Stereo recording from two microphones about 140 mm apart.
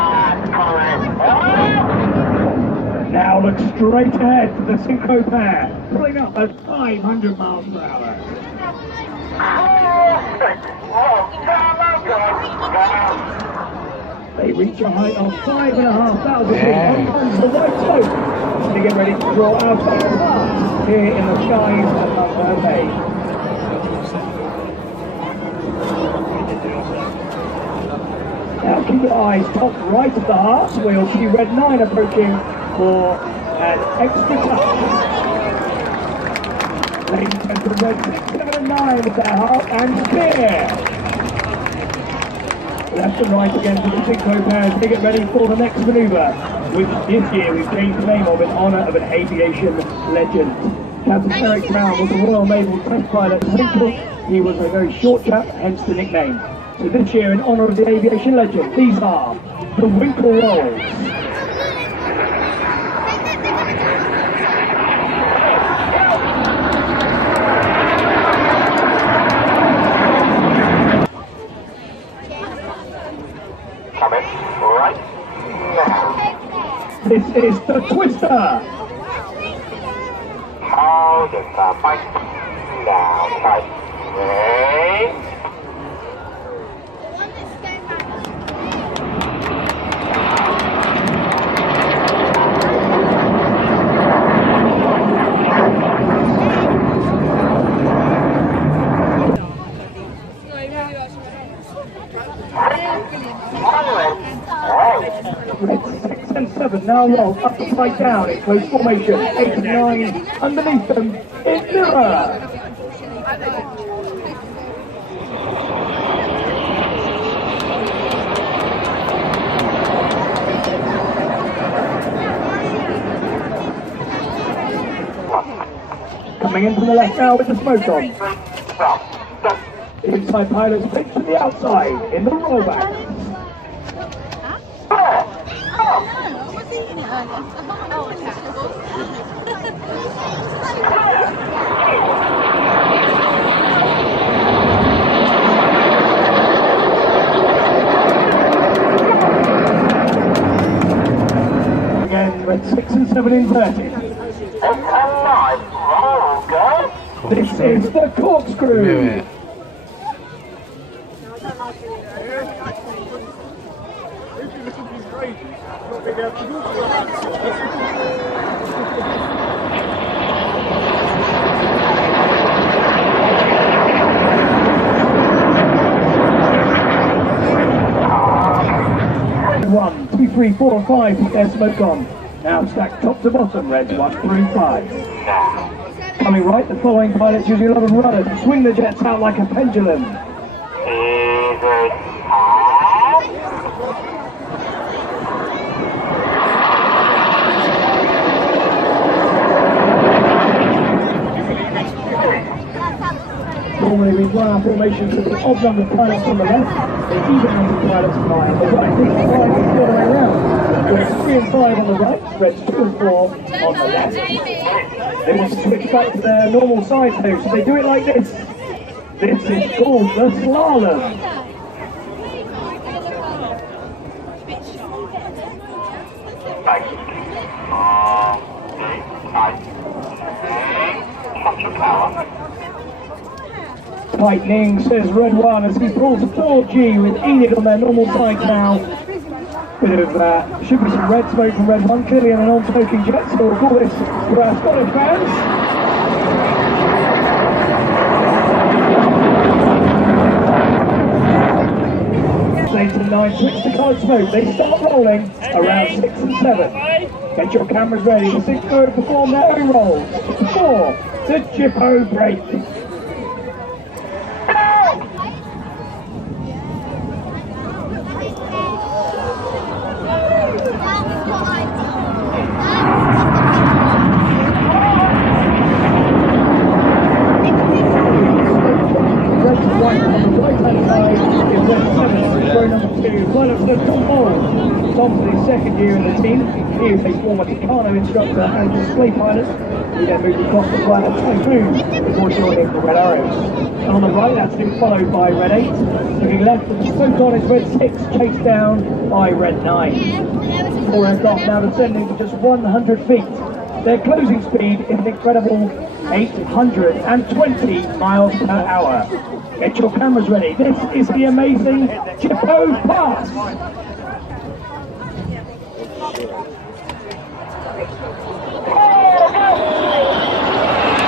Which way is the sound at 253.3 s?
55° right (ahead or behind).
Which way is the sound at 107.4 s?
20° left (ahead or behind).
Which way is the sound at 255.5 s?
50° left (ahead or behind).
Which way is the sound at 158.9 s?
5° left (ahead or behind).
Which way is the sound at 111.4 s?
30° left (ahead or behind).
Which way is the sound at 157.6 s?
45° left (ahead or behind).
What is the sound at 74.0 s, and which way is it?
Music, 55° left (ahead or behind).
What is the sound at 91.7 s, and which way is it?
Vehicle, 35° left (ahead or behind).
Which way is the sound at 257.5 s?
70° left (ahead or behind).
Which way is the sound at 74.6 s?
50° left (ahead or behind).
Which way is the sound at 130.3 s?
35° left (ahead or behind).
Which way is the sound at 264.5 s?
70° left (ahead or behind).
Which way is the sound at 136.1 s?
30° right (ahead or behind).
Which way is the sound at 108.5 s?
25° left (ahead or behind).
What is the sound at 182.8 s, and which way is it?
A man's voice, 60° left (ahead or behind).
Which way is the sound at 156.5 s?
40° left (ahead or behind).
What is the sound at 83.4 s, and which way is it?
Speech, 45° left (ahead or behind).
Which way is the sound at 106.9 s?
20° left (ahead or behind).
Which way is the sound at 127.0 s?
15° right (ahead or behind).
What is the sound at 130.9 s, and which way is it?
Speech, 25° left (ahead or behind).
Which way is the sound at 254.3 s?
65° left (ahead or behind).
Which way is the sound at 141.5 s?
35° right (ahead or behind).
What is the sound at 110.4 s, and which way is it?
Speech, 35° left (ahead or behind).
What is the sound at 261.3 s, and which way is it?
A man's voice, 70° left (ahead or behind).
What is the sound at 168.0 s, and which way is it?
Vehicle, 30° left (ahead or behind).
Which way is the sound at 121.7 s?
20° right (ahead or behind).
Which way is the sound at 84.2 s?
60° left (ahead or behind).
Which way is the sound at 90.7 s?
40° left (ahead or behind).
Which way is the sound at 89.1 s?
40° left (ahead or behind).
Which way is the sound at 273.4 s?
30° right (ahead or behind).